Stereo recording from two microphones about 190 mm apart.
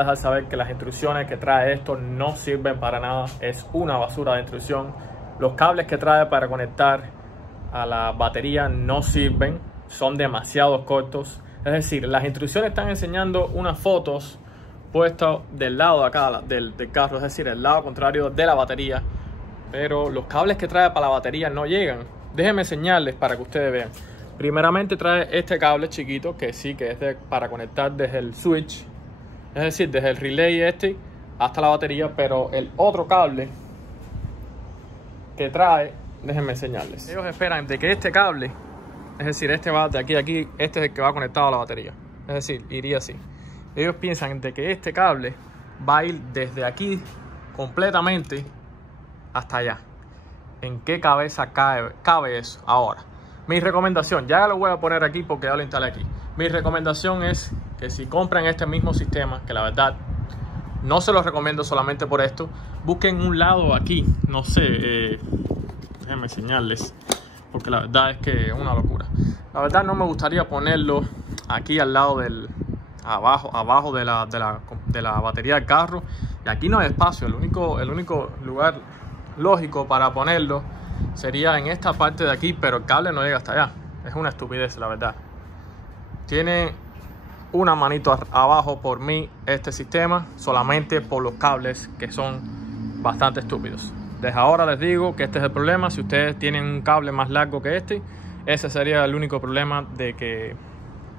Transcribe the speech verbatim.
Dejar saber que las instrucciones que trae esto no sirven para nada, es una basura de instrucción. Los cables que trae para conectar a la batería no sirven, son demasiado cortos. Es decir, las instrucciones están enseñando unas fotos puestas del lado de acá del, del carro, es decir, el lado contrario de la batería, pero los cables que trae para la batería no llegan. Déjenme enseñarles para que ustedes vean. Primeramente trae este cable chiquito que sí que es de, para conectar desde el switch, es decir, desde el relay este hasta la batería, pero el otro cable que trae, déjenme enseñarles. Ellos esperan de que este cable, es decir, este va de aquí a aquí, este es el que va conectado a la batería, es decir, iría así. Ellos piensan de que este cable va a ir desde aquí completamente hasta allá. ¿En qué cabeza cabe, cabe eso? Ahora, mi recomendación, ya lo voy a poner aquí porque ya lo instalé aquí. Mi recomendación es que si compran este mismo sistema, que la verdad no se los recomiendo solamente por esto, busquen un lado aquí, no sé, eh, déjenme enseñarles, porque la verdad es que es una locura. La verdad no me gustaría ponerlo aquí al lado del, abajo, abajo de la, de la, de la batería del carro, y aquí no hay espacio. El único, el único lugar lógico para ponerlo sería en esta parte de aquí, pero el cable no llega hasta allá. Es una estupidez, la verdad. Tiene una manito abajo por mí este sistema, solamente por los cables que son bastante estúpidos. Desde ahora les digo que este es el problema. Si ustedes tienen un cable más largo que este, ese sería el único problema de que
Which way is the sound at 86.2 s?
20° left (ahead or behind).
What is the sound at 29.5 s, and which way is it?
Speech, centre (ahead or behind).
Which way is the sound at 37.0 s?
10° left (ahead or behind).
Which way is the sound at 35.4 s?
15° right (ahead or behind).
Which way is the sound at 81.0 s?
25° left (ahead or behind).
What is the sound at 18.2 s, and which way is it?
Speech, centre (ahead or behind).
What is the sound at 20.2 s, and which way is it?
Speech, centre (ahead or behind).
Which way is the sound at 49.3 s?
15° left (ahead or behind).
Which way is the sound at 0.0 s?
10° right (ahead or behind).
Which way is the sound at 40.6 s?
15° left (ahead or behind).